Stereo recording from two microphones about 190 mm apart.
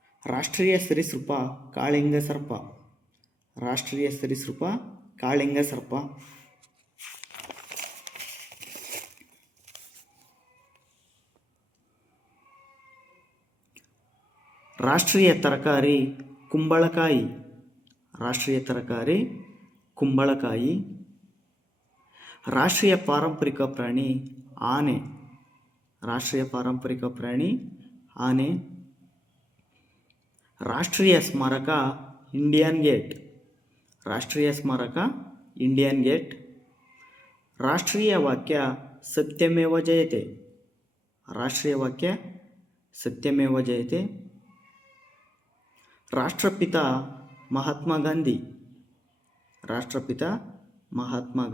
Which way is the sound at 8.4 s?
50° right (ahead or behind).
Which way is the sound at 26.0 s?
10° right (ahead or behind).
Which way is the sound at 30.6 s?
10° right (ahead or behind).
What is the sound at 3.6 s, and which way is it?
A man's voice, 10° right (ahead or behind).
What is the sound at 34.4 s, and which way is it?
Speech, 10° right (ahead or behind).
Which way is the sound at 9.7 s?
35° right (ahead or behind).